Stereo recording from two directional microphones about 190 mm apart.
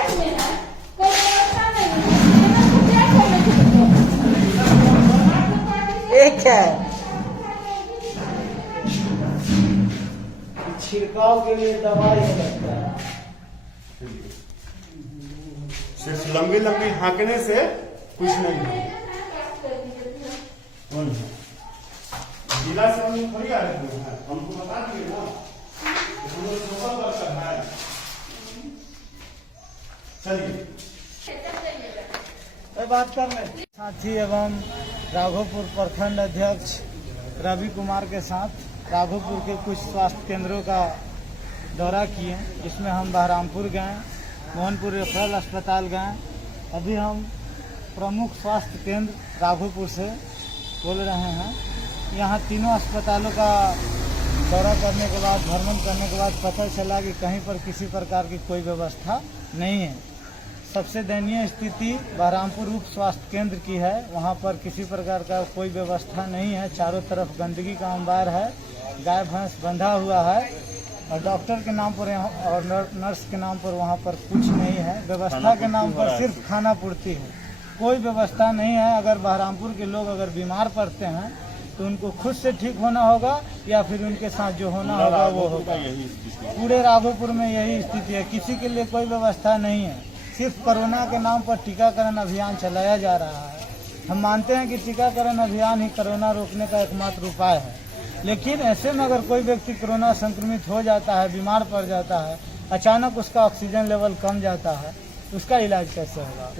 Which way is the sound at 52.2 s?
10° right (ahead or behind).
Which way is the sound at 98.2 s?
30° right (ahead or behind).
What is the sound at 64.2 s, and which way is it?
Speech, 5° right (ahead or behind).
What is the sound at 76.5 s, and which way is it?
Speech, 15° right (ahead or behind).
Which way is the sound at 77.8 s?
Centre (ahead or behind).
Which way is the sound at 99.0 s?
5° right (ahead or behind).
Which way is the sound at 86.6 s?
5° right (ahead or behind).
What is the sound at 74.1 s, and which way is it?
Speech, 15° right (ahead or behind).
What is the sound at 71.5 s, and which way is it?
Speech, 10° right (ahead or behind).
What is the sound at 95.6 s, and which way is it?
Speech, 5° right (ahead or behind).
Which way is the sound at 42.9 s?
5° right (ahead or behind).